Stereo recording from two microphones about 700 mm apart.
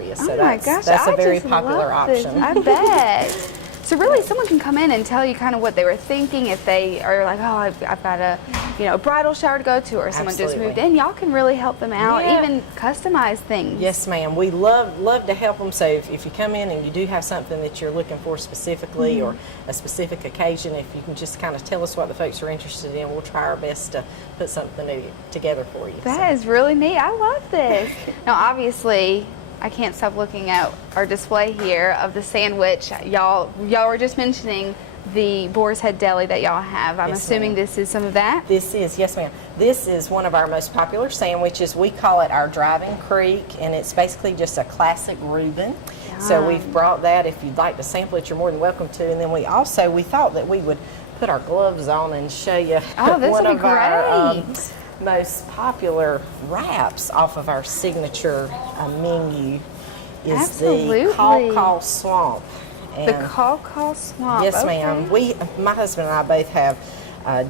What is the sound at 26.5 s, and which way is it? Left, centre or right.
A woman's voice, left.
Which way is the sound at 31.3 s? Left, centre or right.
Left.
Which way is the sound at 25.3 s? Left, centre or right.
Right.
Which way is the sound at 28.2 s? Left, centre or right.
Left.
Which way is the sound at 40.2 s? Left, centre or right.
Right.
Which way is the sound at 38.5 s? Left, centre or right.
Right.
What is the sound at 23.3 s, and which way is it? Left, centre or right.
A woman's voice, right.